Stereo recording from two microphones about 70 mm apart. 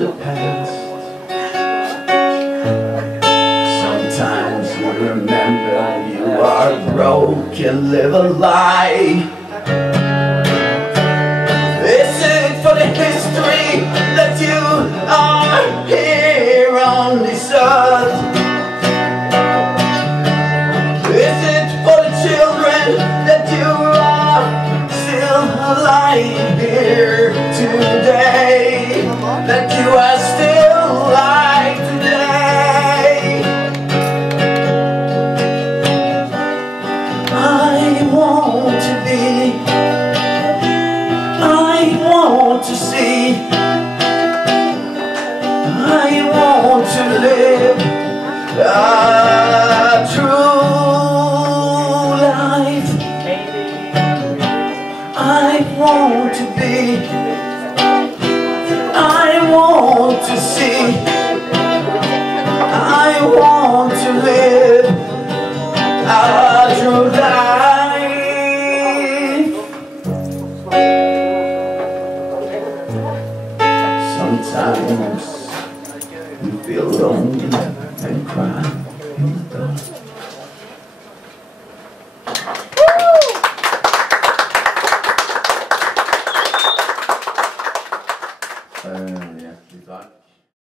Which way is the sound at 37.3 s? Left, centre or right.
Centre.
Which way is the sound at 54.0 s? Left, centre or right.
Centre.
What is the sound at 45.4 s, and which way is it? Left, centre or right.
Music, centre.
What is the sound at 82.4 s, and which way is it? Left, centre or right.
Pigeon, centre.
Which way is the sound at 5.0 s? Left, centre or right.
Centre.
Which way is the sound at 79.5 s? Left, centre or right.
Centre.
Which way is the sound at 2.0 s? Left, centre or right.
Centre.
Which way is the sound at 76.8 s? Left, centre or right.
Centre.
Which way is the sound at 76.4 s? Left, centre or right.
Centre.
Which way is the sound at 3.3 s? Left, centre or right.
Centre.